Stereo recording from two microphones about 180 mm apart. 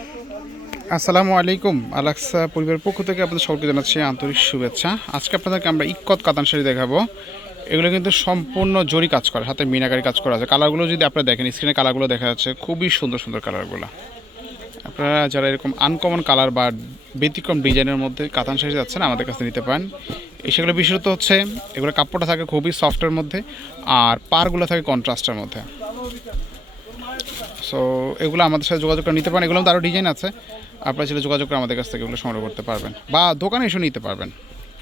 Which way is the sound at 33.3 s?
5° left (ahead or behind).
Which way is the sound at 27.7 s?
5° right (ahead or behind).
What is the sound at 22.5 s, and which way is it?
Speech, 20° right (ahead or behind).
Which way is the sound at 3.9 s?
70° right (ahead or behind).